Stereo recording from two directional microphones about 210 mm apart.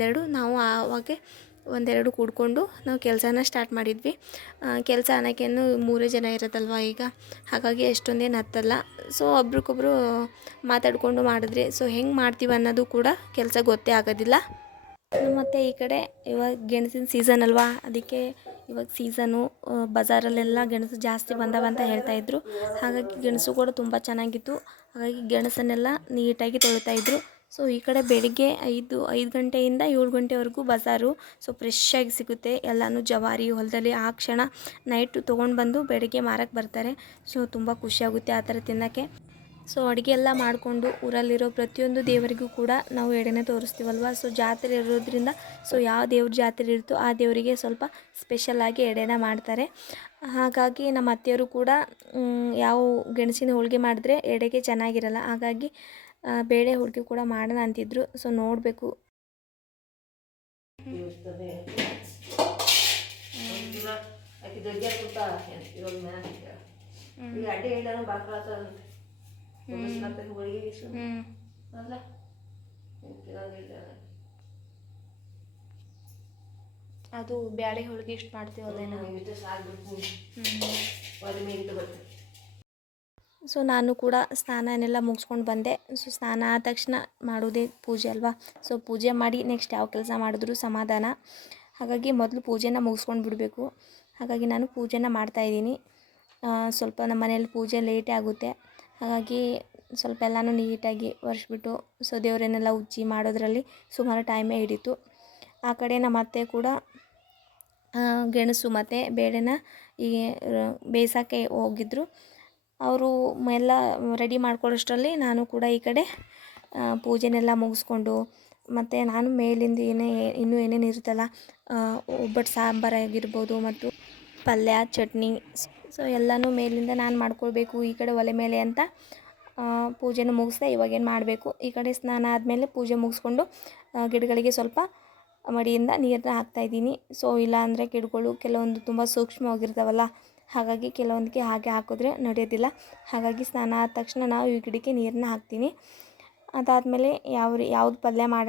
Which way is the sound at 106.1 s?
25° left (ahead or behind).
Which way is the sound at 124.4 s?
40° left (ahead or behind).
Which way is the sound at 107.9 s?
30° left (ahead or behind).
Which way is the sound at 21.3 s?
40° left (ahead or behind).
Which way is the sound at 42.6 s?
40° left (ahead or behind).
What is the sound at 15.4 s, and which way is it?
A woman's voice, 35° left (ahead or behind).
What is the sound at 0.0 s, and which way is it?
A woman's voice, 45° left (ahead or behind).